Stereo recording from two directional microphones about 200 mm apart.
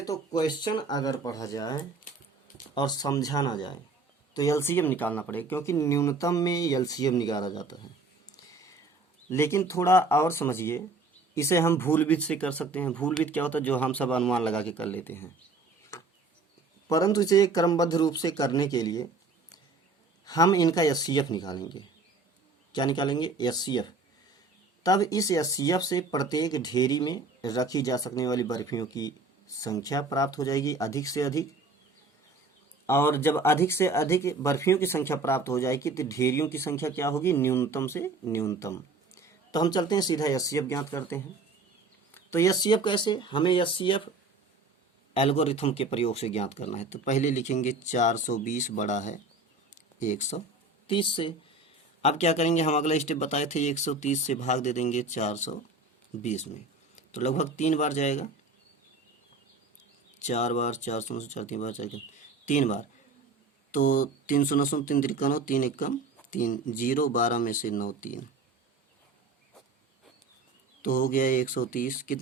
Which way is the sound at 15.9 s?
15° left (ahead or behind).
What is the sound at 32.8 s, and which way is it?
Speech, 10° left (ahead or behind).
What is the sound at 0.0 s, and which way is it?
Speech, 20° left (ahead or behind).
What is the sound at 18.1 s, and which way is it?
Speech, 20° left (ahead or behind).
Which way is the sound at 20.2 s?
20° left (ahead or behind).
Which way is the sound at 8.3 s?
15° left (ahead or behind).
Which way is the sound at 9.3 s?
15° left (ahead or behind).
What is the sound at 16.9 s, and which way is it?
Speech, 20° left (ahead or behind).